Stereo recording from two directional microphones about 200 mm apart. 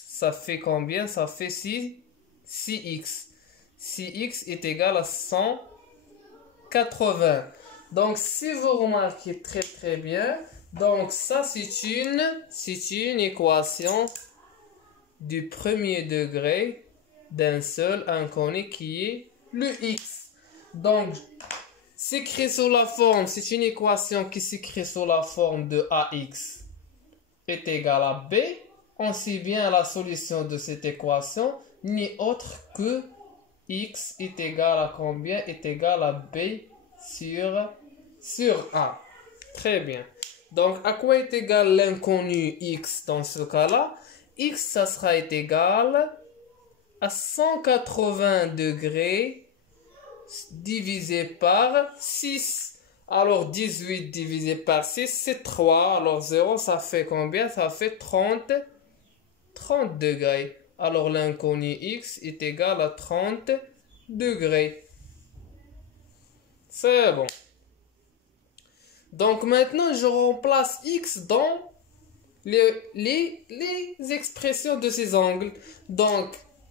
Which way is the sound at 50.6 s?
50° left (ahead or behind).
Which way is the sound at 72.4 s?
55° left (ahead or behind).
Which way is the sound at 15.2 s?
50° left (ahead or behind).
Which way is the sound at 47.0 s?
50° left (ahead or behind).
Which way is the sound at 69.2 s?
50° left (ahead or behind).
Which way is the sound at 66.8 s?
50° left (ahead or behind).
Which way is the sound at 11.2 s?
55° left (ahead or behind).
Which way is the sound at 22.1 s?
55° left (ahead or behind).